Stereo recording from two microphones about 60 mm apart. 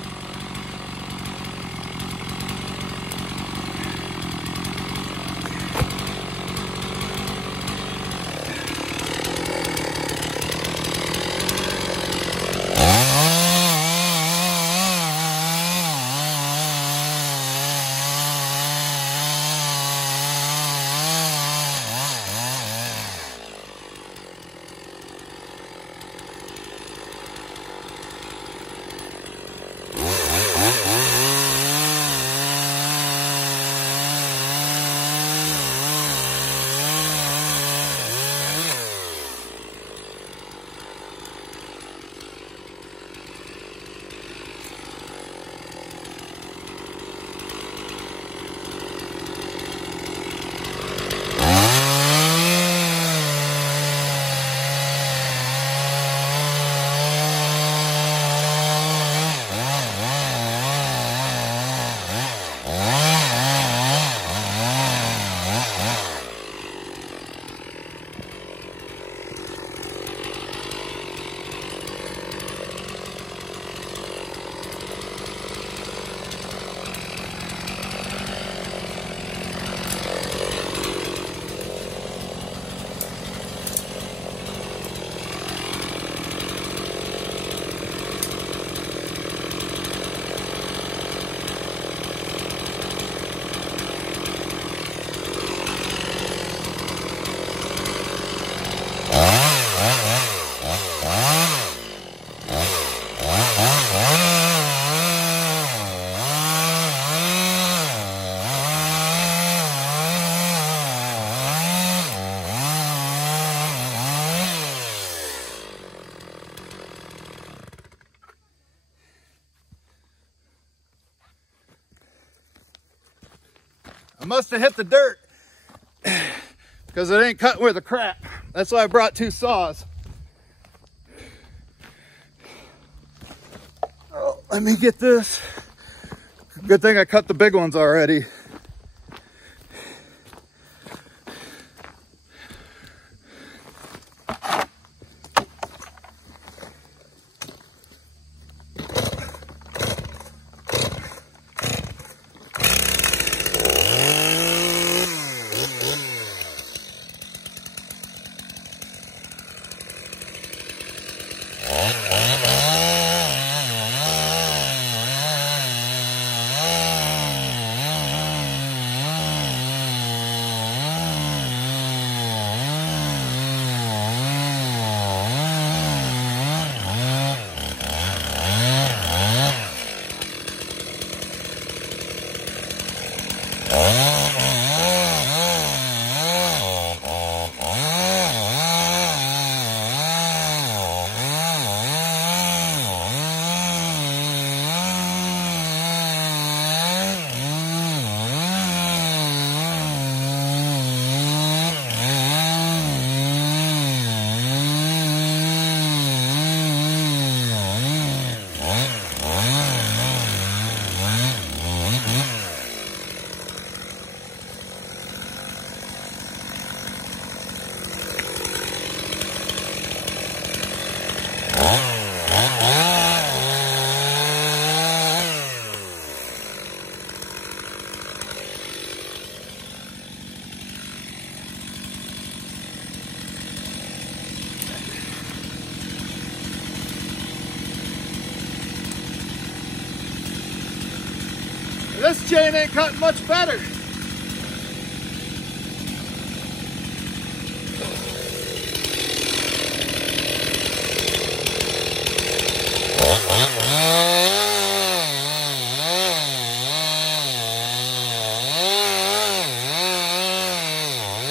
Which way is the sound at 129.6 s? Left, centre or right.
Centre.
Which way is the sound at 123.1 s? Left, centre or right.
Left.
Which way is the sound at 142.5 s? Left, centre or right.
Centre.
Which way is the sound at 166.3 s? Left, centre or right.
Left.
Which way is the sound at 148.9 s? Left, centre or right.
Left.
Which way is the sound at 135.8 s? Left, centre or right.
Right.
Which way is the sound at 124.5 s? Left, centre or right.
Right.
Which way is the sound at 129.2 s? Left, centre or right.
Right.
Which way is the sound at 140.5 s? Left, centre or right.
Right.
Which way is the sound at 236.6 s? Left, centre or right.
Left.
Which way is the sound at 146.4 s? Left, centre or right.
Left.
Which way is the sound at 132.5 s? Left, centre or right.
Right.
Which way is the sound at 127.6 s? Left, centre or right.
Right.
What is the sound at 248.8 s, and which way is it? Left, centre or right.
Ratchet, centre.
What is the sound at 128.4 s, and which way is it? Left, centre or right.
Speech, centre.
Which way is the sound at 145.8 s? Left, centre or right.
Left.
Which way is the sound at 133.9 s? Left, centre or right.
Right.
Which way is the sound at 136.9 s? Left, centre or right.
Right.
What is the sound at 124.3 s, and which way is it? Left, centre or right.
Speech, centre.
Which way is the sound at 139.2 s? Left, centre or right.
Right.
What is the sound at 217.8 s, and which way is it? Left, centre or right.
Chainsaw, left.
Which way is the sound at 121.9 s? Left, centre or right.
Left.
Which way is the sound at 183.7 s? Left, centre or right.
Left.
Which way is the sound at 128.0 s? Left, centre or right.
Right.